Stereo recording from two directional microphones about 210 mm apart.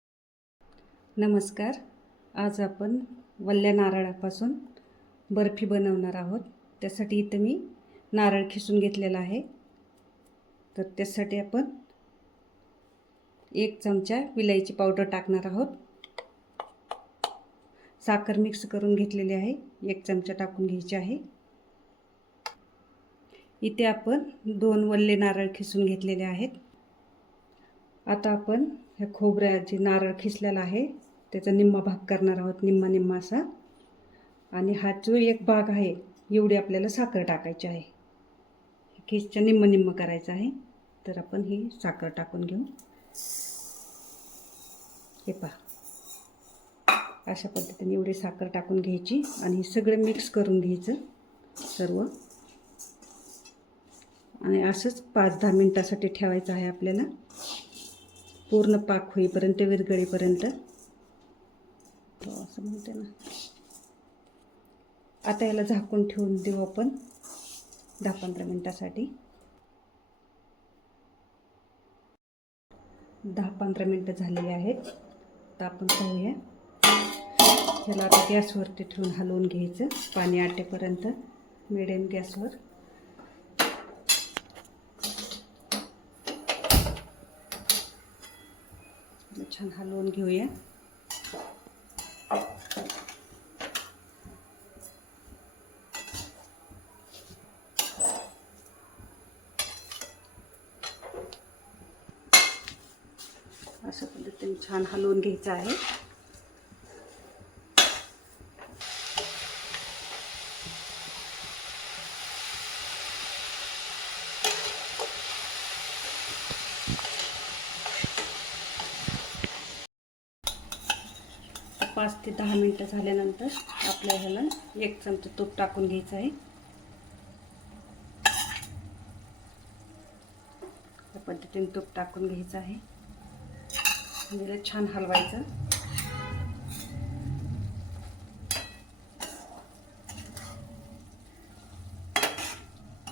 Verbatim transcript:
नमस्कार. आज आपण वल्ल्या नारळापासून बर्फी बनवणार आहोत. त्यासाठी इथं मी नारळ खिसून घेतलेला आहे. तर त्यासाठी आपण एक चमचा विलायची पावडर टाकणार आहोत. साखर मिक्स करून घेतलेली आहे, एक चमचा टाकून घ्यायची आहे. इथे आपण दोन वल्ले नारळ खिसून घेतलेले आहेत. आता आपण हे खोबऱ्याचे नारळ खिसलेला आहे त्याचा निम्मा भाग करणार आहोत, निम्मा निम्मा असा. आणि हा जो एक भाग आहे एवढी आपल्याला साखर टाकायची आहे. खिसच्या निम्मा निम्मा करायचं आहे. तर आपण ही साखर टाकून घेऊ. हे पहा, अशा पद्धतीने एवढी साखर टाकून घ्यायची आणि सगळं मिक्स करून घ्यायचं सर्व. आणि असंच पाच दहा मिनटासाठी ठेवायचं आहे आपल्याला, पूर्ण पाक होईपर्यंत, विरघळेपर्यंत. असं म्हणते ना. आता याला झाकून ठेवून देऊ आपण दहा पंधरा मिनटासाठी. दहा पंधरा मिनटं झालेली आहेत. तर आपण पाहूया. ह्याला आता गॅसवरती ठेवून हलवून घ्यायचं पाणी आटेपर्यंत, मिडियम गॅसवर. छान हलवून घेऊया. अशा पद्धतीने छान हलवून घ्यायचं आहे. पाच ते दहा मिनटं झाल्यानंतर आपल्या ह्याला एक चमचा तूप टाकून घ्यायचं आहे. या पद्धतीने तूप टाकून घ्यायचं आहे. म्हणजे छान हलवायचं.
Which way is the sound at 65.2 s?
10° left (ahead or behind).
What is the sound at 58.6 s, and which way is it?
A woman's voice, 25° left (ahead or behind).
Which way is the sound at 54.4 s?
25° left (ahead or behind).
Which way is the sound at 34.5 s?
15° left (ahead or behind).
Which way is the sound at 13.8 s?
5° right (ahead or behind).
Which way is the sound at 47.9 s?
15° left (ahead or behind).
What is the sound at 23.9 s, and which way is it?
A woman's voice, 5° left (ahead or behind).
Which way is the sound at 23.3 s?
Centre (ahead or behind).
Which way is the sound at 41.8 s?
35° left (ahead or behind).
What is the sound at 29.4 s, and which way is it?
Speech, 20° left (ahead or behind).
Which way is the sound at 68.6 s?
15° left (ahead or behind).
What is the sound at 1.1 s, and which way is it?
A woman's voice, centre (ahead or behind).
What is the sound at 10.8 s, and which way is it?
A woman's voice, centre (ahead or behind).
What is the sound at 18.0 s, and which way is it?
A woman's voice, 5° left (ahead or behind).